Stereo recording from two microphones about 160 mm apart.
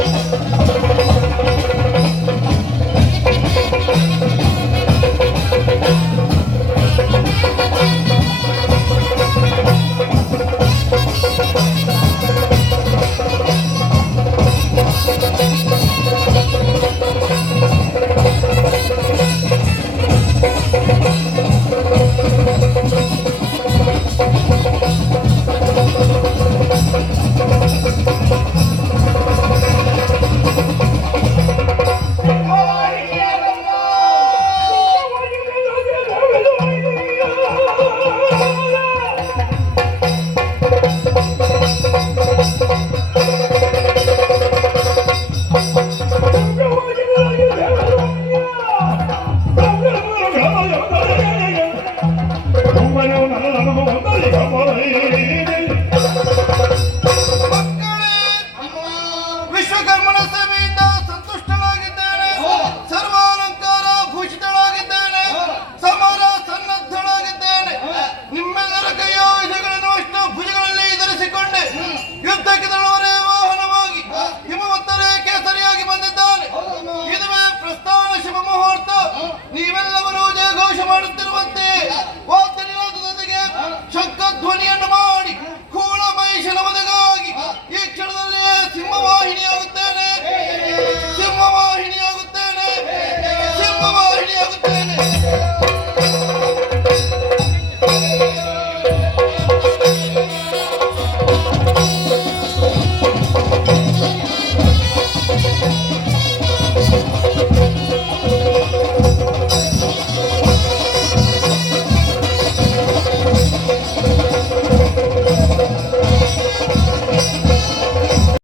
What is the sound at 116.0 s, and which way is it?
Music, 25° right (ahead or behind).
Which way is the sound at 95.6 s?
25° right (ahead or behind).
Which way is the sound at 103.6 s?
25° right (ahead or behind).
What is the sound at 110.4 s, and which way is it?
Music, 25° right (ahead or behind).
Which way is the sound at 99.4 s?
25° right (ahead or behind).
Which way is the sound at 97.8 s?
25° right (ahead or behind).